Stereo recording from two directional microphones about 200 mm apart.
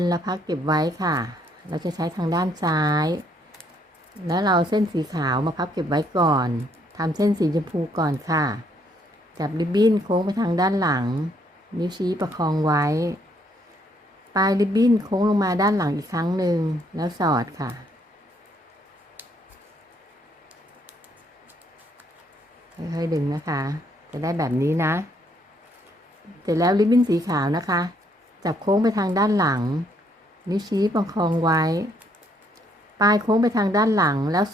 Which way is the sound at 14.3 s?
20° right (ahead or behind).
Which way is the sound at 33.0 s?
20° right (ahead or behind).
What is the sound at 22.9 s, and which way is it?
A woman's voice, 20° right (ahead or behind).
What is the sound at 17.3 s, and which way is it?
A woman's voice, 15° right (ahead or behind).